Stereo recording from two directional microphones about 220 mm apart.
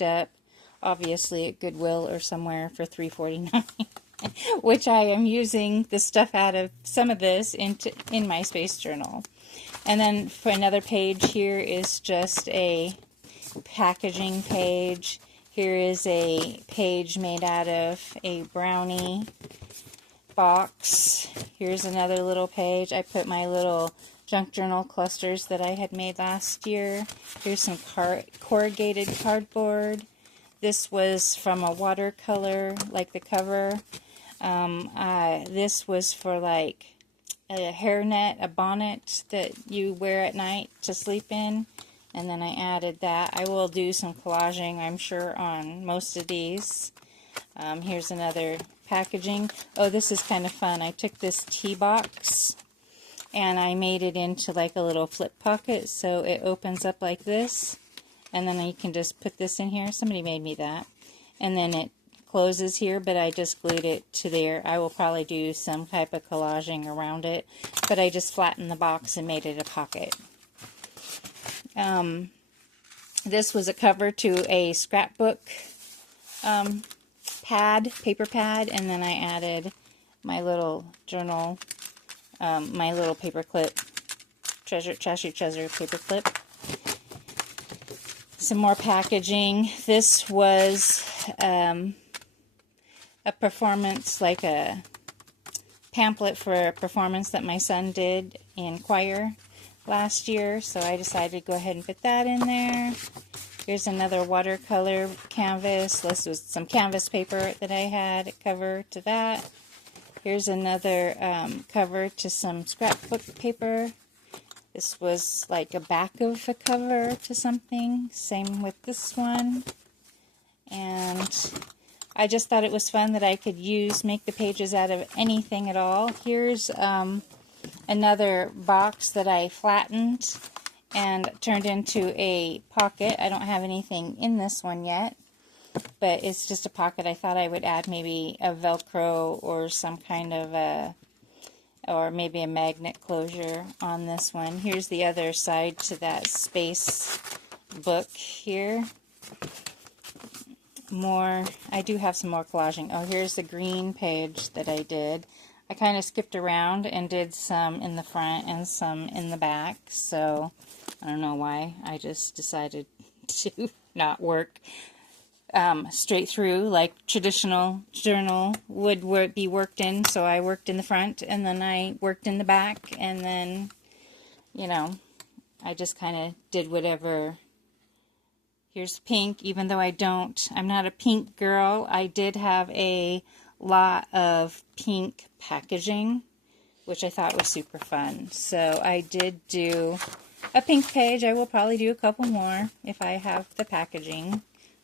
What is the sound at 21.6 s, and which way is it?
Speech, 25° left (ahead or behind).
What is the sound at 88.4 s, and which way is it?
Speech, 30° left (ahead or behind).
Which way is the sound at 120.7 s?
25° left (ahead or behind).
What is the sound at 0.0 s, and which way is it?
Speech, 25° left (ahead or behind).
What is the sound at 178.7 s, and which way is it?
A woman's voice, 25° left (ahead or behind).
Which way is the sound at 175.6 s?
25° left (ahead or behind).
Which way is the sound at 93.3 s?
30° left (ahead or behind).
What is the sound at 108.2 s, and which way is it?
Speech, 30° left (ahead or behind).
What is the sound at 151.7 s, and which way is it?
Speech, 30° left (ahead or behind).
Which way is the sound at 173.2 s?
35° left (ahead or behind).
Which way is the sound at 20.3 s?
30° left (ahead or behind).